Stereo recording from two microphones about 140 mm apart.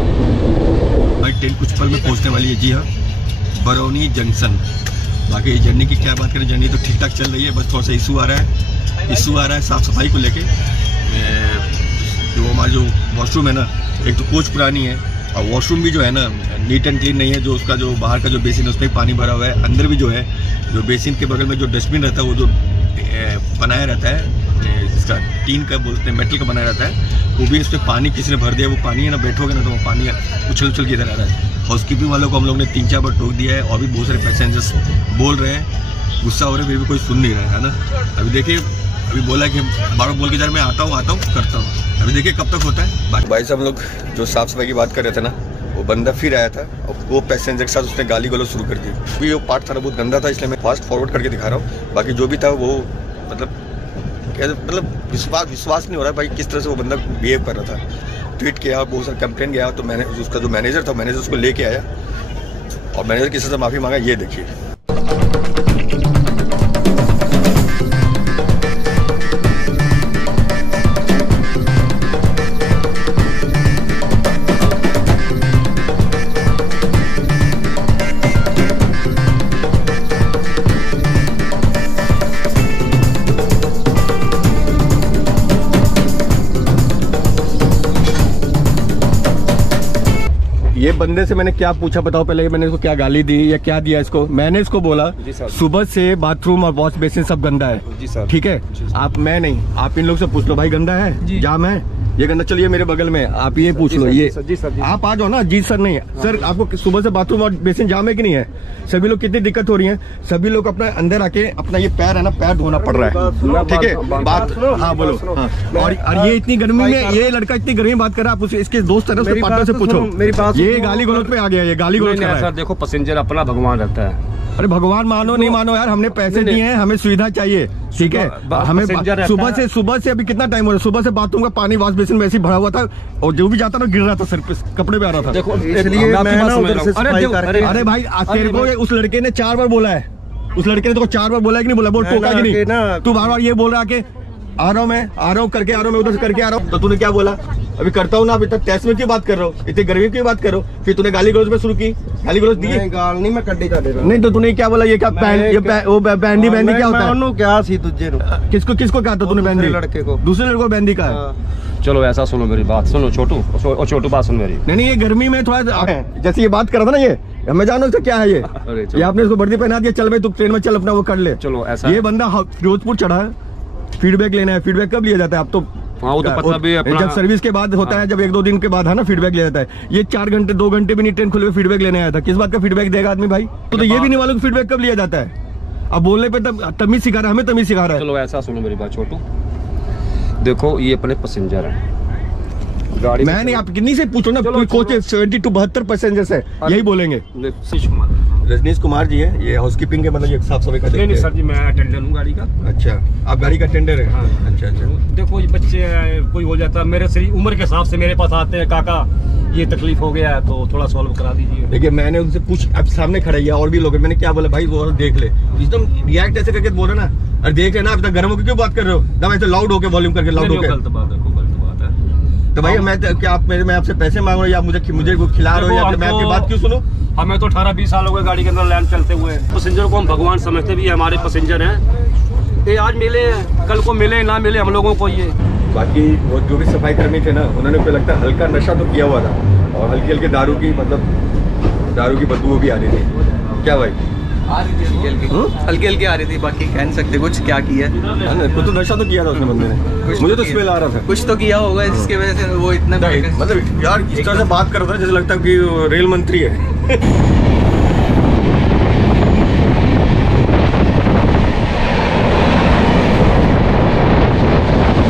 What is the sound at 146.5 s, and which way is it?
Speech, 5° left (ahead or behind).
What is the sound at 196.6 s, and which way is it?
Speech, 20° left (ahead or behind).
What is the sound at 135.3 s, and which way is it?
Speech, 5° left (ahead or behind).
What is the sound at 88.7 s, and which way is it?
Music, centre (ahead or behind).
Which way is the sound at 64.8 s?
Centre (ahead or behind).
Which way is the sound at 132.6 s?
15° left (ahead or behind).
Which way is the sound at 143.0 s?
15° left (ahead or behind).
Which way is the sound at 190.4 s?
Centre (ahead or behind).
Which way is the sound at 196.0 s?
Centre (ahead or behind).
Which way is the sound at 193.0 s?
5° left (ahead or behind).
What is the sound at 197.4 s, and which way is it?
Speech, 5° left (ahead or behind).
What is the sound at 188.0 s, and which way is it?
Speech, centre (ahead or behind).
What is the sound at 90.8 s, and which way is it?
Speech, 5° right (ahead or behind).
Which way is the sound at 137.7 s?
15° left (ahead or behind).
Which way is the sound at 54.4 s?
Centre (ahead or behind).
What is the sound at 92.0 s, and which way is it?
Speech, 20° left (ahead or behind).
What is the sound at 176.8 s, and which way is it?
Speech, 10° left (ahead or behind).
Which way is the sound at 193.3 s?
20° left (ahead or behind).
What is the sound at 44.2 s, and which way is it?
Speech, 10° left (ahead or behind).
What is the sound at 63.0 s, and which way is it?
Speech, 10° left (ahead or behind).